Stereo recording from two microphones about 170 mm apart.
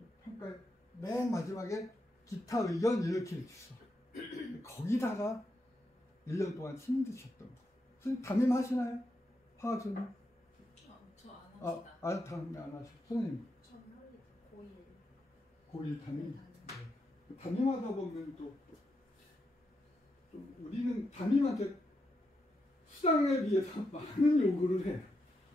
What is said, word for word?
평가 맨 마지막에 기타 의견 이렇게 있어. 거기다가 일 년 동안 힘드셨던 거. 선생님 담임하시나요? 화학 선생님? 어, 저 안 합니다. 아, 아 담임 안 하시고 선생님? 저는 고일. 고일 담임? 네. 담임하다 보면 또 좀 우리는 담임한테 수당에 비해서 많은 요구를 해.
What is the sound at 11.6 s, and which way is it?
A man's voice, 15° left (ahead or behind).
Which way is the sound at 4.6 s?
15° left (ahead or behind).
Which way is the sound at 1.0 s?
20° left (ahead or behind).